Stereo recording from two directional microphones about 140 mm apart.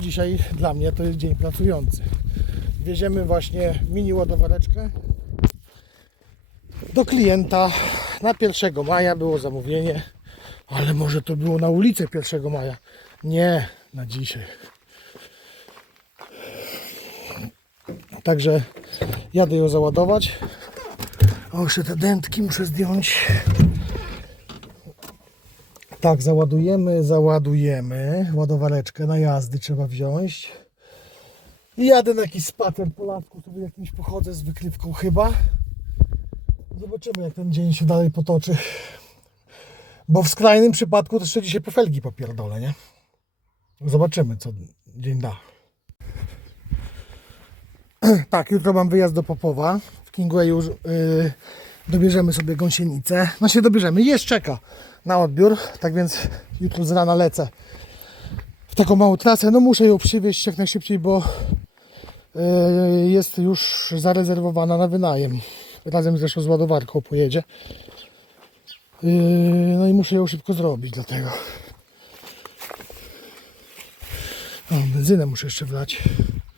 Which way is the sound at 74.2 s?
45° left (ahead or behind).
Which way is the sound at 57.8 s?
40° left (ahead or behind).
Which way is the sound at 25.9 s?
15° left (ahead or behind).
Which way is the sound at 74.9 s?
35° left (ahead or behind).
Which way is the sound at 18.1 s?
45° left (ahead or behind).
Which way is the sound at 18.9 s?
40° left (ahead or behind).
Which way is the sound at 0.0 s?
15° right (ahead or behind).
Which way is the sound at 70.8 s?
30° left (ahead or behind).